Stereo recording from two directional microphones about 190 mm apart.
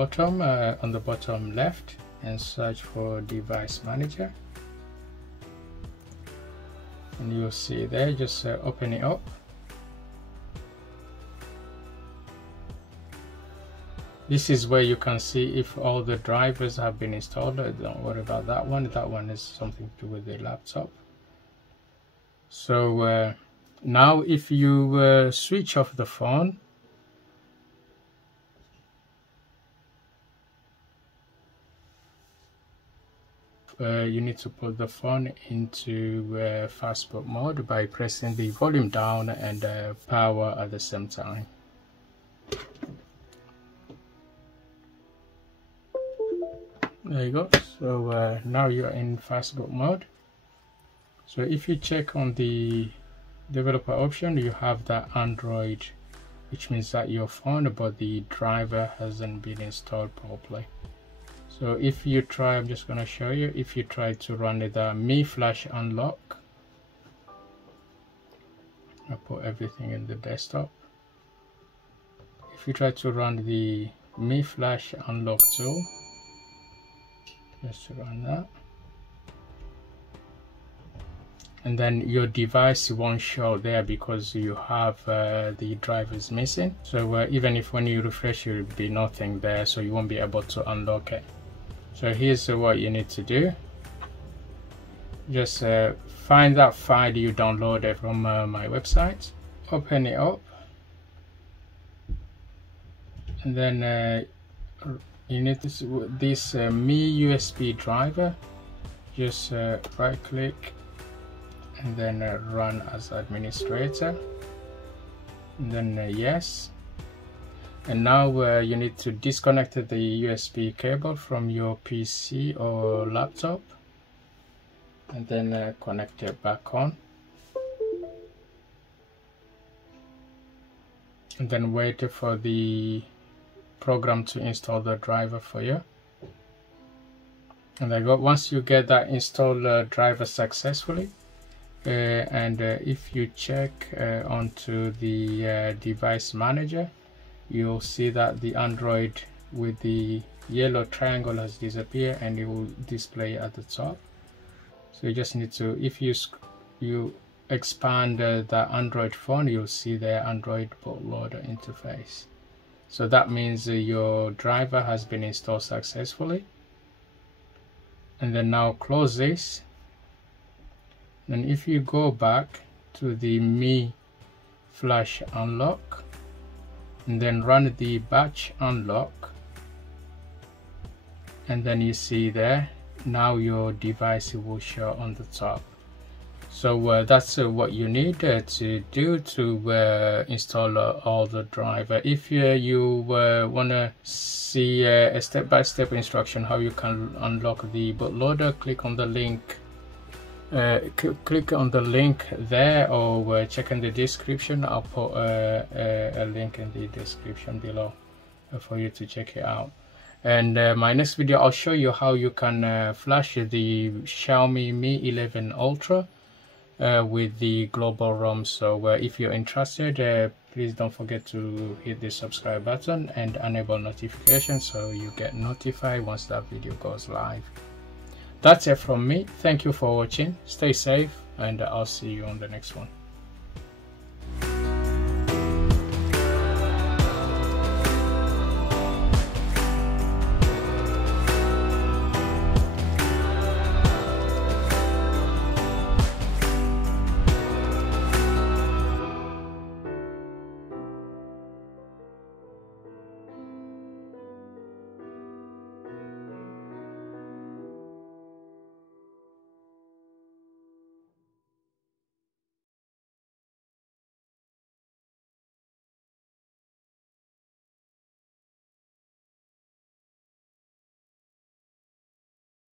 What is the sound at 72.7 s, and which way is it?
Speech, 35° left (ahead or behind).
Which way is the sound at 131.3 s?
30° left (ahead or behind).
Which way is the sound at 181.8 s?
30° left (ahead or behind).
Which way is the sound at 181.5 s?
30° left (ahead or behind).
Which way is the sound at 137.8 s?
30° left (ahead or behind).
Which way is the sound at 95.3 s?
35° left (ahead or behind).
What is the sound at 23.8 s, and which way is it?
Speech, 30° left (ahead or behind).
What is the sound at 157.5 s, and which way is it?
Speech, 35° left (ahead or behind).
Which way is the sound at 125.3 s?
35° left (ahead or behind).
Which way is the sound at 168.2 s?
30° left (ahead or behind).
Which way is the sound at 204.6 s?
25° left (ahead or behind).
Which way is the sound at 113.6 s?
35° left (ahead or behind).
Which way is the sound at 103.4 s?
35° left (ahead or behind).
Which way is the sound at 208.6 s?
35° left (ahead or behind).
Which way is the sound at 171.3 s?
35° left (ahead or behind).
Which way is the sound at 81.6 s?
30° left (ahead or behind).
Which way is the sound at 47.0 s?
30° left (ahead or behind).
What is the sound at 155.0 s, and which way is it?
Speech, 35° left (ahead or behind).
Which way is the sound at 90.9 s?
30° left (ahead or behind).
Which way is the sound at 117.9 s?
30° left (ahead or behind).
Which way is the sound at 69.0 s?
35° left (ahead or behind).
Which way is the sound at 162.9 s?
35° left (ahead or behind).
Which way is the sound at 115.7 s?
35° left (ahead or behind).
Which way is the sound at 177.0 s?
35° left (ahead or behind).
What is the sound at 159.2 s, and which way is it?
Speech, 35° left (ahead or behind).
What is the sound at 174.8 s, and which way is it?
Speech, 30° left (ahead or behind).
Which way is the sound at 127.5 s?
15° left (ahead or behind).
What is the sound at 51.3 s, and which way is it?
Speech, 35° left (ahead or behind).